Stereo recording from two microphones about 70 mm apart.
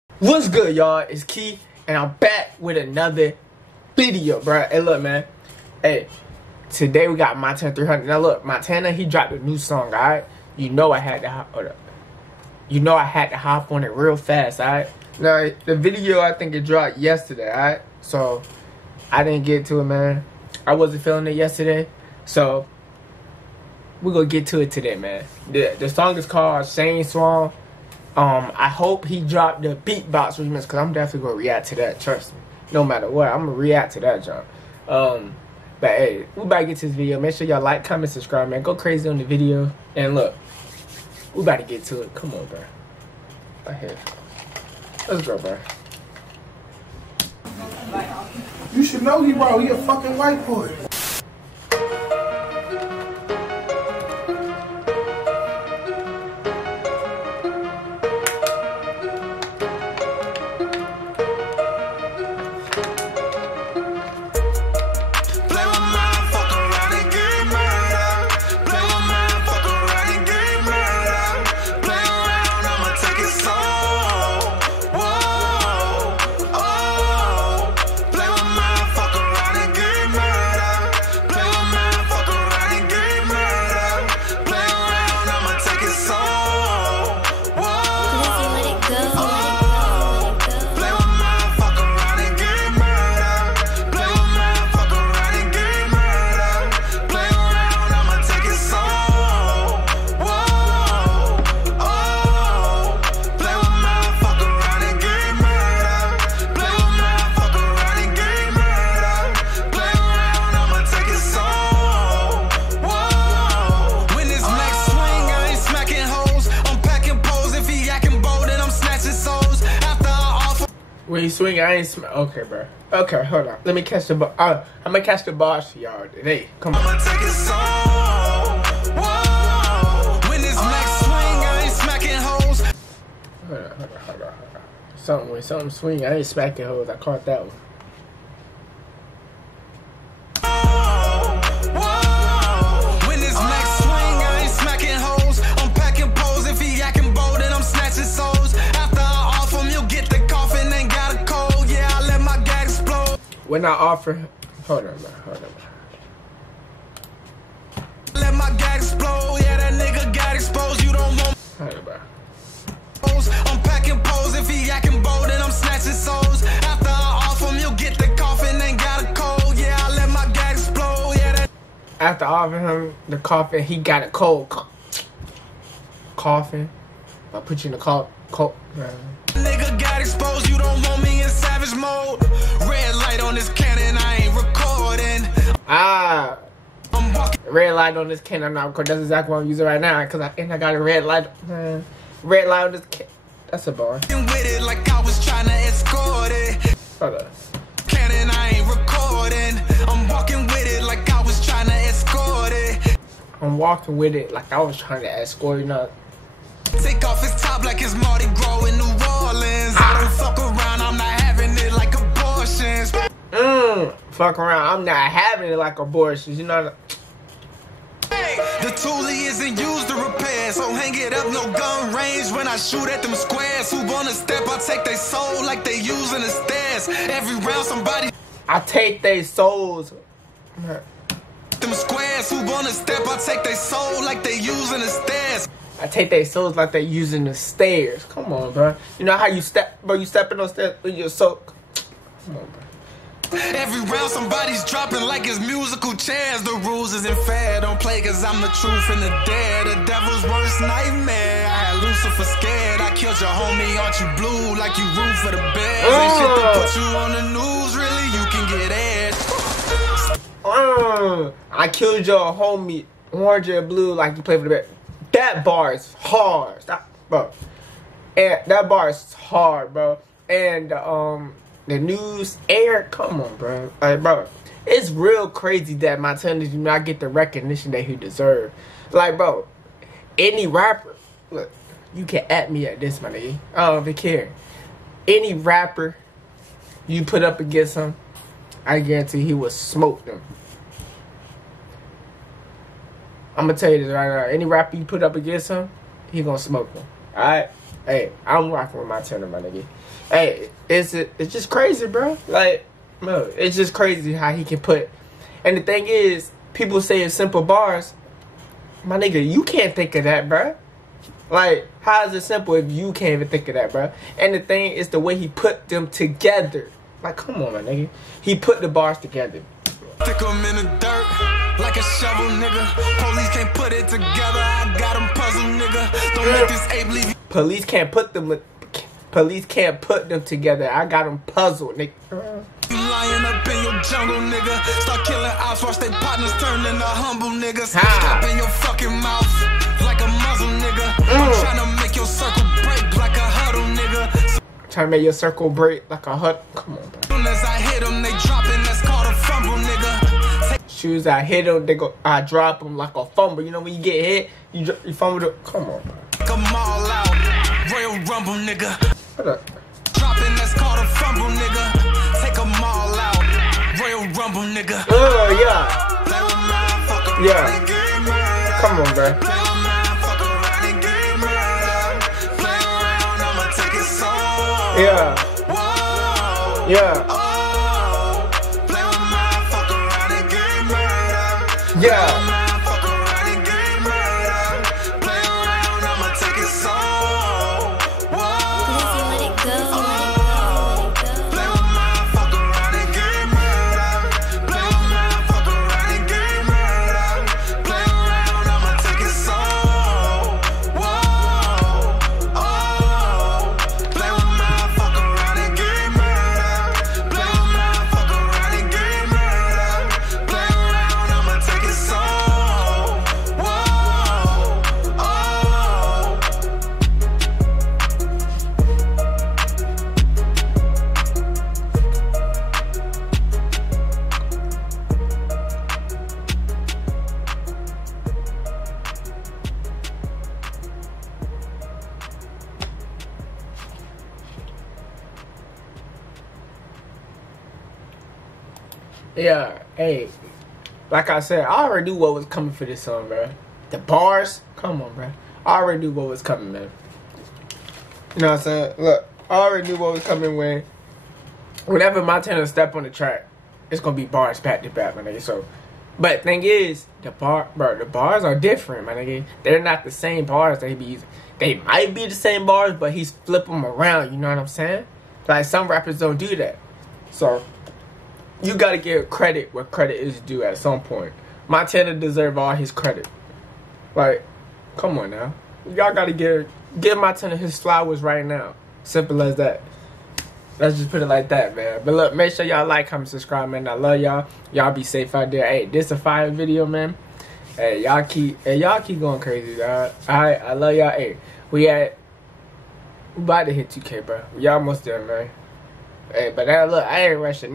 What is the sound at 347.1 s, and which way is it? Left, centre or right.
Music, centre.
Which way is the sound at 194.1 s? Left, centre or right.
Centre.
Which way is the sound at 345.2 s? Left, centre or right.
Centre.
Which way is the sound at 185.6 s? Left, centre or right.
Centre.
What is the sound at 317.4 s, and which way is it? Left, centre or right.
Speech, left.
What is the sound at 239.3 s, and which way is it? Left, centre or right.
Speech, centre.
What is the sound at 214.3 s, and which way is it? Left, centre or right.
Speech, centre.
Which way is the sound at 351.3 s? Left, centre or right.
Centre.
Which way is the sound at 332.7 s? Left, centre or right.
Centre.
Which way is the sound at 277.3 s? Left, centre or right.
Centre.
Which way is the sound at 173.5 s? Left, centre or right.
Centre.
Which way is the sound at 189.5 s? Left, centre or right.
Centre.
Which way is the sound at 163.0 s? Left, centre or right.
Centre.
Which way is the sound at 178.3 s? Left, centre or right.
Right.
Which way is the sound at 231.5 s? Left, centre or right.
Centre.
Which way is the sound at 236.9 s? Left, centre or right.
Centre.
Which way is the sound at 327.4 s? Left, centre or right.
Right.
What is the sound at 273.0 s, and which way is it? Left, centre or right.
Speech, left.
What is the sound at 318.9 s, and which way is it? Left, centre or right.
Speech, centre.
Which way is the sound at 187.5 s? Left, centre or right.
Centre.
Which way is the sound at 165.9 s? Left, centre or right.
Centre.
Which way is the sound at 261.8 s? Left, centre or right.
Centre.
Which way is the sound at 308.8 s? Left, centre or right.
Centre.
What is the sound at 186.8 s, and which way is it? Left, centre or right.
Music, centre.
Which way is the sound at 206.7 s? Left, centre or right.
Centre.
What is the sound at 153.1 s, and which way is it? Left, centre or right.
Music, centre.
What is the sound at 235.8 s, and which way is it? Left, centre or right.
Speech, right.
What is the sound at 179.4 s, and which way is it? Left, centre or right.
Music, centre.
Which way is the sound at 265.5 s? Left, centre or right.
Centre.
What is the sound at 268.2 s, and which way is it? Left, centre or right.
Speech, centre.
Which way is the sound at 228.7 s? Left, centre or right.
Right.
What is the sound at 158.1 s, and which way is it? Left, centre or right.
Music, centre.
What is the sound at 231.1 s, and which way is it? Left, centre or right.
Typing, left.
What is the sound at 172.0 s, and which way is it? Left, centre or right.
A man's voice, right.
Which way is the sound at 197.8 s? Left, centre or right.
Centre.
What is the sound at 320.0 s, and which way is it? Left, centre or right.
Music, centre.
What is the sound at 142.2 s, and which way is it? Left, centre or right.
Music, centre.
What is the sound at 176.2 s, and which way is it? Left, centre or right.
Speech, centre.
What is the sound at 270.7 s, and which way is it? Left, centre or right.
Speech, centre.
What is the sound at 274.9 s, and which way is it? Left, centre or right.
Speech, centre.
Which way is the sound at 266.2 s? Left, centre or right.
Centre.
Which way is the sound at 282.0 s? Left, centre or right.
Centre.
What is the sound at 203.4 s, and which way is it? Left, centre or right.
Speech, right.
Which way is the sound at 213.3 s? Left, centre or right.
Right.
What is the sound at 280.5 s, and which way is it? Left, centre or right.
Speech, centre.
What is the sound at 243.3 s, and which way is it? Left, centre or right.
Music, centre.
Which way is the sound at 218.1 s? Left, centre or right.
Centre.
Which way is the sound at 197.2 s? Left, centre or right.
Left.